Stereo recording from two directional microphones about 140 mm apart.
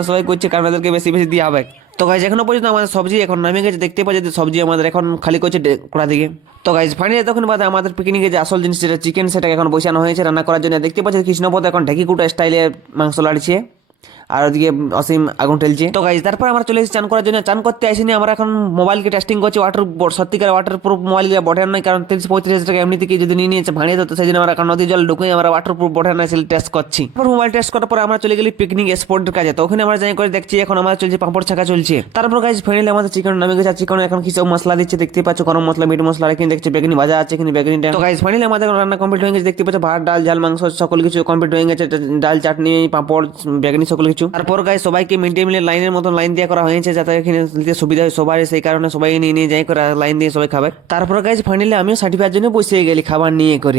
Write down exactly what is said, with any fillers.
সবাই করছে কারণ এদেরকে বেশি বেশি দেওয়া হবে। তো গাইজ এখনো পর্যন্ত আমাদের সবজি এখন নামে গেছে, দেখতে পাচ্ছি যে সবজি আমাদের এখন খালি করছে কড়া দিকে। তো গাইজ ফাইনালি তখন বাদে আমাদের পিকনিকে যে আসল জিনিস যেটা চিকেন সেটাকে এখন বসানো হয়েছে রান্না করার জন্য। দেখতে পাচ্ছি কৃষ্ণপদ এখন ঢেকিকুটা স্টাইলে মাংস লাড়ছে আর ওদিকে অসীম আগুন ঠেলছে। তো গাইজ তারপর আমরা চলে এসেছি চান করার জন্য। চান করতে আসিনি, আমরা এখন মোবাইলকে টেস্টিং করছি ওয়াটার সত্যিকার ওয়াটার প্রুফ মোবাইল বটে নয়, কারণ তিরিশ পঁয়ত্রিশ হাজার টাকা এমনি থেকে যদি নিয়ে নিয়েছে ভাঙিয়ে তো সেই জন্য আমরা এখন নদী জল ঢুকে আমরা ওয়াটার প্রুফ বটে নয় সেটা টেস্ট করছি। তারপর মোবাইল টেস্ট করার পর আমরা চলে গেলি পিকনিক স্পটের কাজে। তো ওখানে আমরা যাই করে দেখছি এখন আমাদের চলছে পাঁপড় ছাকা চলছে। তারপর গাইজ ফাইনালি আমাদের চিকেন নামে গেছে। চিকেন এখন কিছু মশলা দিচ্ছে, দেখতে পাচ্ছ গরম মশলা মিট মশলা রেখে দেখছে বেগুনি ভাজা আছে কিন্তু বেগুনিটা। তো গাইজ ফাইনালি আমাদের রান্না কমপ্লিট হয়ে গেছে, দেখতে পাচ্ছ ভাত ডাল ঝাল মাংস সকল কিছু কমপ্লিট হয়ে গেছে, ডাল চাটনি পাঁপড় বেগুনি সকল কিছু। তারপর গাইজ সবাইকে মিনিটে মিনিট লাইনের মতন লাইন দিয়ে করা হয়েছে যাতে এখানে সুবিধা হয় সবাই, সেই কারণে সবাই নিয়ে নিয়ে যাই করে লাইন দিয়ে সবাই খাবে। তারপর গাইজ ফাইনালি আমিও সার্টিফাইয়ের জন্য বসে গেলি খাবার নিয়ে করে।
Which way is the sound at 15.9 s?
55° right (ahead or behind).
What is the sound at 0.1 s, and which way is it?
Speech, 40° right (ahead or behind).